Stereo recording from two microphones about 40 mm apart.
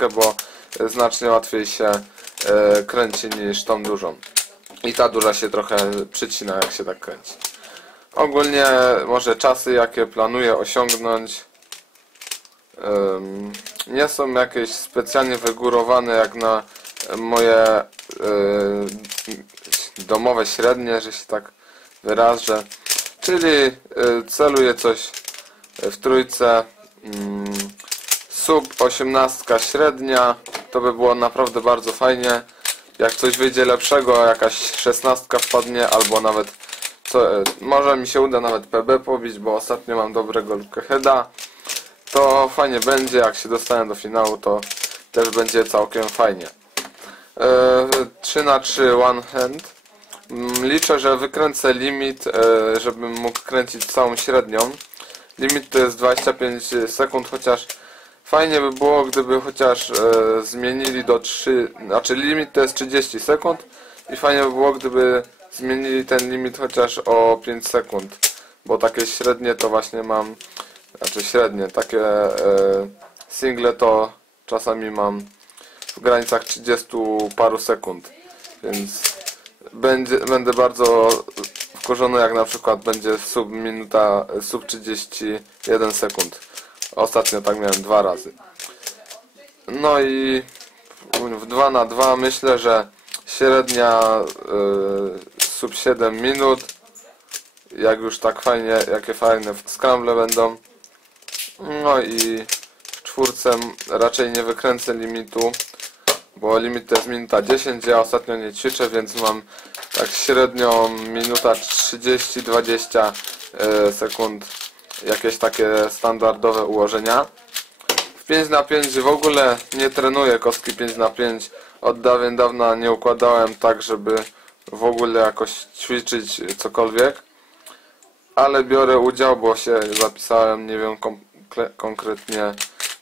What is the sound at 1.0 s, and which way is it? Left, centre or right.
Speech, right.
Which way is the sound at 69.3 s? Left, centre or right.
Right.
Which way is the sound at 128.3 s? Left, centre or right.
Right.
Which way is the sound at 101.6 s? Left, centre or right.
Right.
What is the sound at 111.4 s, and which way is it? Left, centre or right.
Speech, right.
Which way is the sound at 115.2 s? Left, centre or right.
Right.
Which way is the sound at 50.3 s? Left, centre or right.
Right.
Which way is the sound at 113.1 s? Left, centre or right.
Centre.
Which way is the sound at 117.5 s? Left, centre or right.
Centre.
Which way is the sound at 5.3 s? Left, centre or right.
Right.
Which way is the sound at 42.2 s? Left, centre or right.
Right.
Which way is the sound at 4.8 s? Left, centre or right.
Centre.